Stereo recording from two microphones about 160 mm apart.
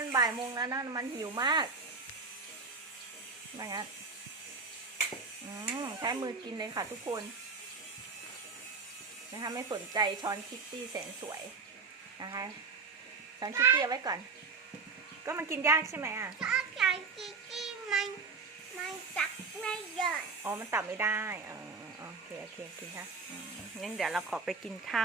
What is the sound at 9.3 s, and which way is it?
Speech, 20° right (ahead or behind).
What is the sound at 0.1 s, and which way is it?
Speech, 25° right (ahead or behind).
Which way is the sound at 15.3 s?
15° right (ahead or behind).